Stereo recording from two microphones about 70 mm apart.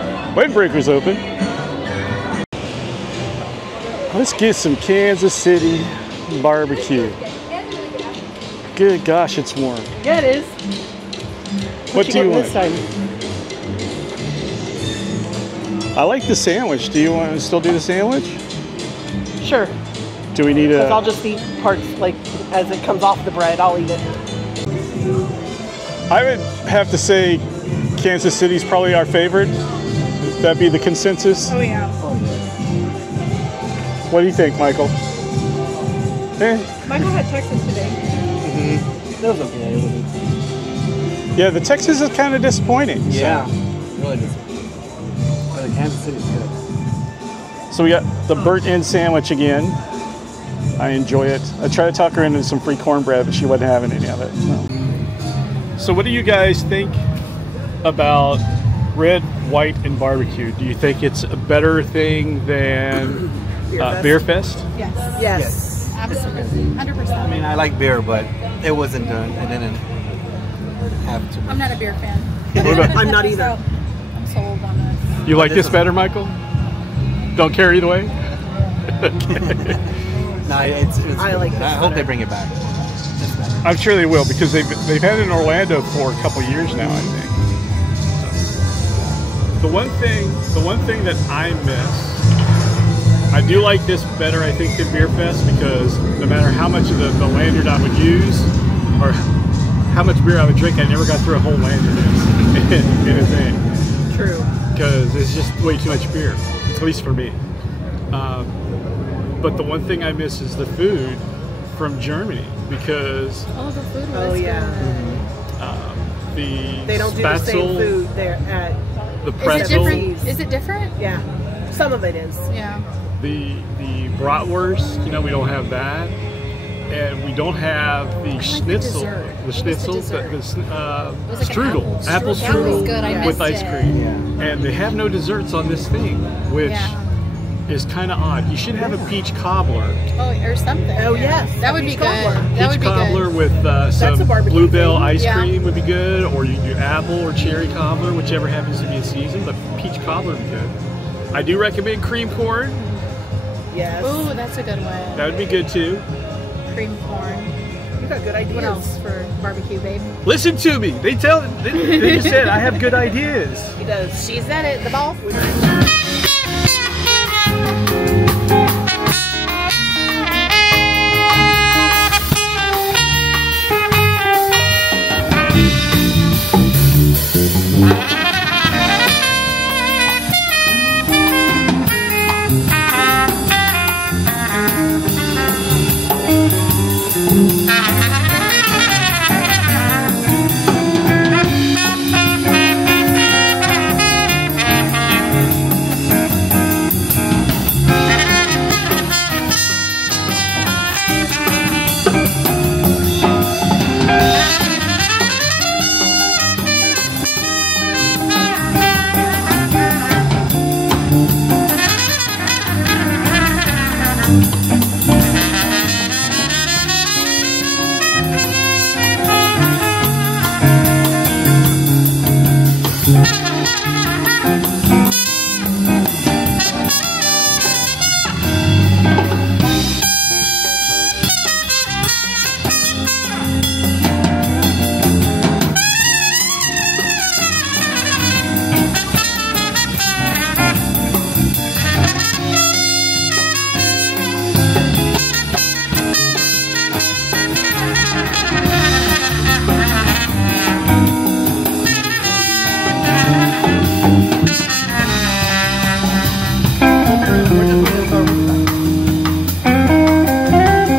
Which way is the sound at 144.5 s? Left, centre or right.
Centre.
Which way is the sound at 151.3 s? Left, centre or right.
Centre.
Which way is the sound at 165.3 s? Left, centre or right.
Right.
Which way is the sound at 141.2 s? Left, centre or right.
Right.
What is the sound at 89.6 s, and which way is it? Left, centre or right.
Speech, centre.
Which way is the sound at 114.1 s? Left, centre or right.
Right.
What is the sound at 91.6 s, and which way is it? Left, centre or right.
Speech, left.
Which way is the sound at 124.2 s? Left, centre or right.
Centre.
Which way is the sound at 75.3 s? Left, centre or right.
Centre.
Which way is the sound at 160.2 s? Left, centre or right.
Centre.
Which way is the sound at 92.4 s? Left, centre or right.
Left.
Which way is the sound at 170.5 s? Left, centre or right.
Centre.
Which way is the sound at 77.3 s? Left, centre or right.
Centre.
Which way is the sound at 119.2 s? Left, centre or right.
Centre.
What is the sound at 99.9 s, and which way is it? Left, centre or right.
Speech, centre.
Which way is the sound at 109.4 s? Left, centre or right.
Centre.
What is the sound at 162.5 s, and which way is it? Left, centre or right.
Speech, centre.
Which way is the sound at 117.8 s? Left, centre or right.
Right.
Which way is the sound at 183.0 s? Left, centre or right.
Right.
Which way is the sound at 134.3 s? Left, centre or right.
Centre.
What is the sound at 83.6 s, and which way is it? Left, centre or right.
Speech, centre.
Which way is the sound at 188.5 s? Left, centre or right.
Centre.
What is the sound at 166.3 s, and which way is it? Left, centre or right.
Music, right.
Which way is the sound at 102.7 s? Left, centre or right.
Centre.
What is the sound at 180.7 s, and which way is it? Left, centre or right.
Music, centre.